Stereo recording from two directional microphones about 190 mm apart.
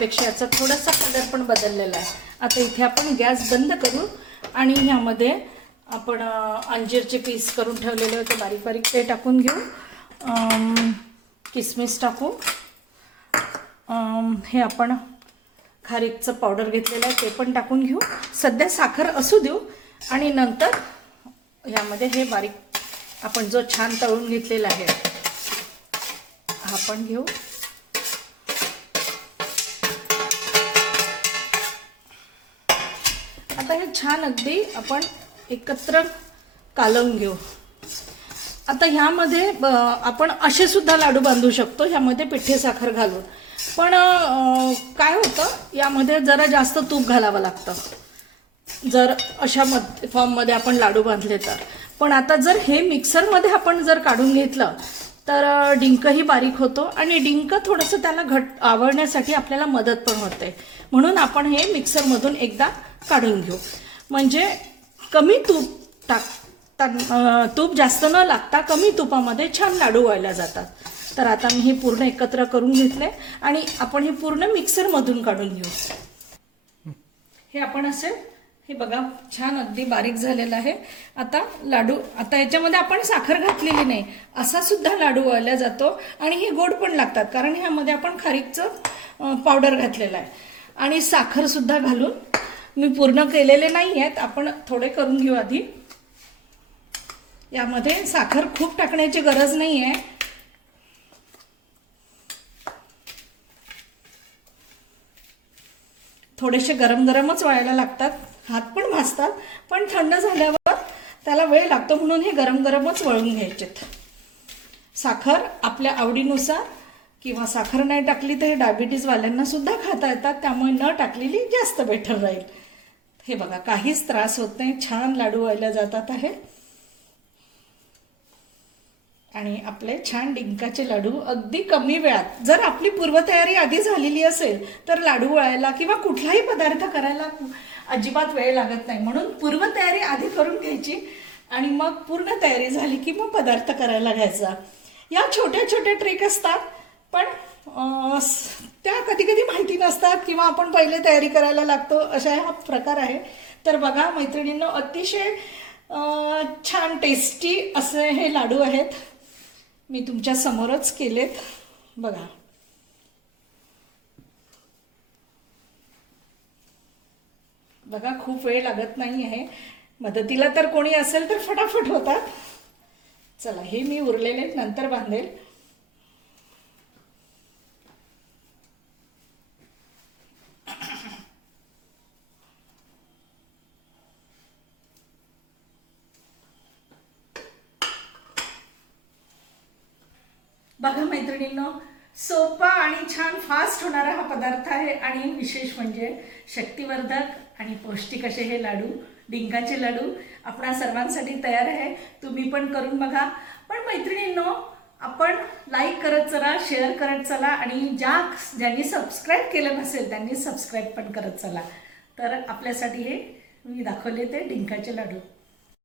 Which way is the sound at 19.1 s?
15° right (ahead or behind).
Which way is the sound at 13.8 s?
10° right (ahead or behind).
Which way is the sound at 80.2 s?
50° right (ahead or behind).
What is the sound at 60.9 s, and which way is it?
Speech, 30° right (ahead or behind).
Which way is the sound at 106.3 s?
35° right (ahead or behind).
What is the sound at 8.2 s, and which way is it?
Dishes, 15° right (ahead or behind).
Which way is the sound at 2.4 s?
25° right (ahead or behind).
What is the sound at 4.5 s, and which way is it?
Speech, 30° right (ahead or behind).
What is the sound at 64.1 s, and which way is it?
Speech, 30° right (ahead or behind).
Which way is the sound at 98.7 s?
40° right (ahead or behind).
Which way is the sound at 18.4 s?
5° right (ahead or behind).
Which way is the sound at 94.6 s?
25° right (ahead or behind).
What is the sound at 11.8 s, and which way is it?
Dishes, 20° right (ahead or behind).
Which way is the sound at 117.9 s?
30° right (ahead or behind).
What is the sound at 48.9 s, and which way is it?
Speech, 25° right (ahead or behind).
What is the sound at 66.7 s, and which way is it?
Speech, 20° right (ahead or behind).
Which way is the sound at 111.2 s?
35° right (ahead or behind).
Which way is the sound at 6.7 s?
25° right (ahead or behind).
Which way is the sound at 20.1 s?
5° right (ahead or behind).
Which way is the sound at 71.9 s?
25° right (ahead or behind).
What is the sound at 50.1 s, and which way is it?
Speech, 30° right (ahead or behind).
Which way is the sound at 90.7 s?
45° right (ahead or behind).